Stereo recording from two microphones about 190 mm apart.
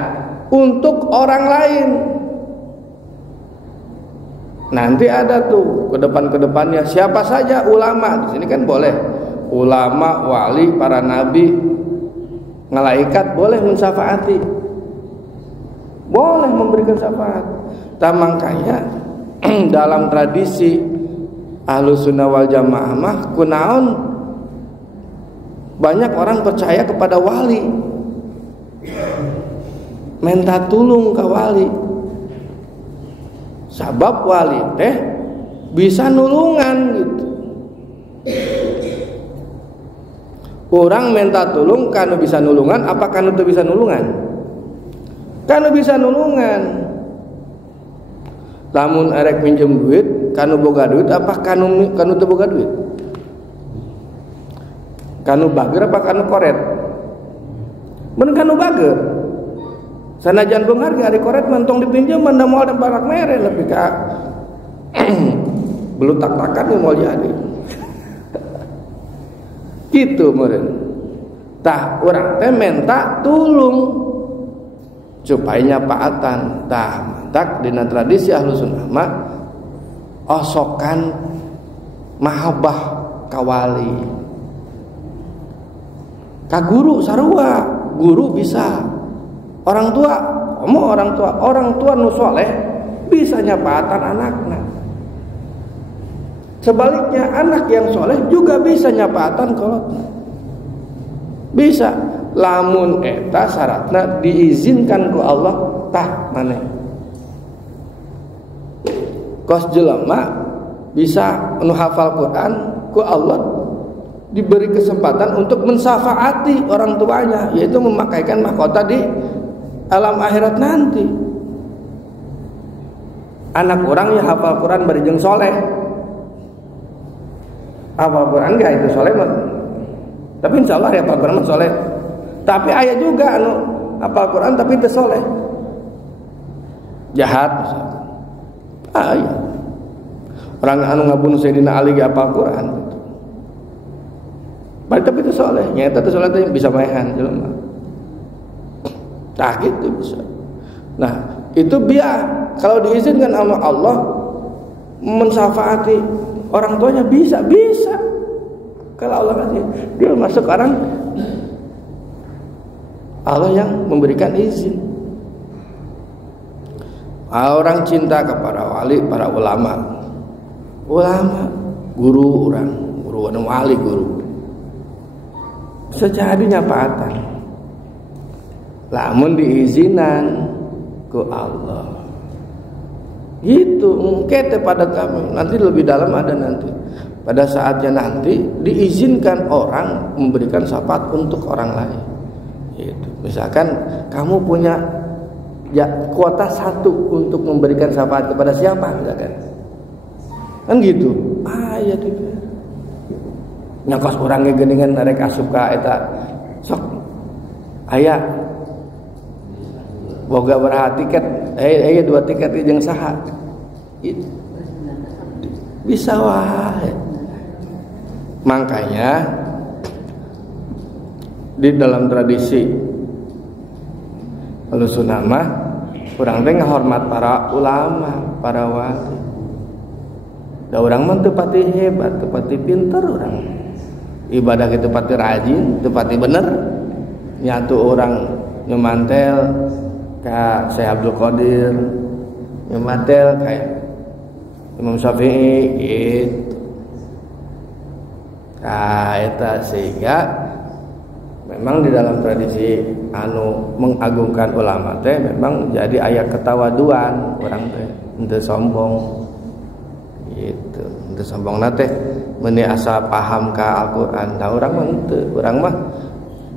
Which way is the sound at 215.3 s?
Centre (ahead or behind).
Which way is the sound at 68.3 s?
10° left (ahead or behind).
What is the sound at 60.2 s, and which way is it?
A man's voice, 5° left (ahead or behind).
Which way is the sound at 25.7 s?
Centre (ahead or behind).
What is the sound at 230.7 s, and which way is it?
A man's voice, 10° left (ahead or behind).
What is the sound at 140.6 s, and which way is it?
A man's voice, centre (ahead or behind).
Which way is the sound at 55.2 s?
5° left (ahead or behind).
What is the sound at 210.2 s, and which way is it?
A man's voice, 5° left (ahead or behind).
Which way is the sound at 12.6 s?
5° left (ahead or behind).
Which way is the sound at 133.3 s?
10° left (ahead or behind).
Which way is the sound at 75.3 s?
5° right (ahead or behind).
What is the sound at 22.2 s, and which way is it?
A man's voice, centre (ahead or behind).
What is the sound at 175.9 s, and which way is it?
A man's voice, 10° left (ahead or behind).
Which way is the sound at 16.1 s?
10° left (ahead or behind).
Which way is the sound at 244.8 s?
10° left (ahead or behind).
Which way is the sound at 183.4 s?
10° left (ahead or behind).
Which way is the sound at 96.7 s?
5° left (ahead or behind).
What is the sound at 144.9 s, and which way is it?
A man's voice, 10° left (ahead or behind).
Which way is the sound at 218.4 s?
Centre (ahead or behind).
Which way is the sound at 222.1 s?
Centre (ahead or behind).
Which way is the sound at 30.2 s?
Centre (ahead or behind).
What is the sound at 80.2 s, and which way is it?
A man's voice, centre (ahead or behind).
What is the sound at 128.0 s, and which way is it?
A man's voice, 10° left (ahead or behind).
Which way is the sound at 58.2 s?
10° left (ahead or behind).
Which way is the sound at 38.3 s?
20° left (ahead or behind).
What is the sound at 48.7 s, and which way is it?
A man's voice, 5° left (ahead or behind).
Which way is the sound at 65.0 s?
Centre (ahead or behind).